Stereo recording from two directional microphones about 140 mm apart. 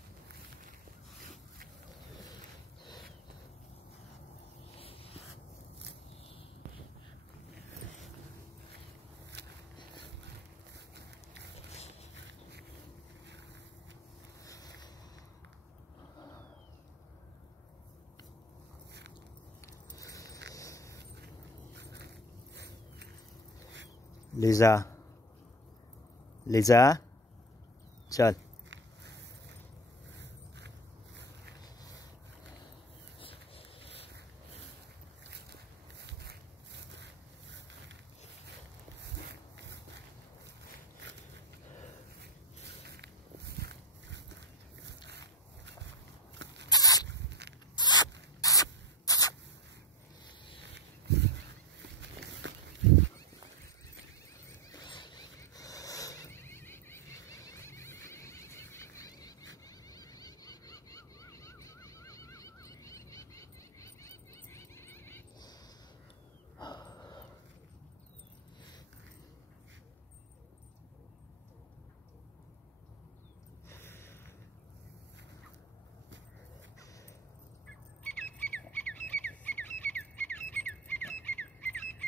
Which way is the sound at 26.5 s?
25° left (ahead or behind).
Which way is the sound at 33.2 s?
40° left (ahead or behind).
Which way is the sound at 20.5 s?
20° left (ahead or behind).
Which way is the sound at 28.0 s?
25° left (ahead or behind).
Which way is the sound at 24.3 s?
25° left (ahead or behind).